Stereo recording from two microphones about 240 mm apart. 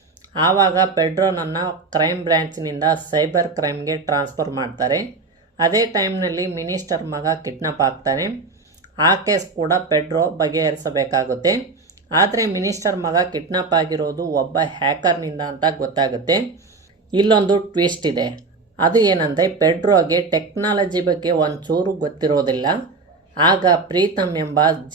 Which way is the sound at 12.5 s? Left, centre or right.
Centre.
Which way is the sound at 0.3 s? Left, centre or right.
Centre.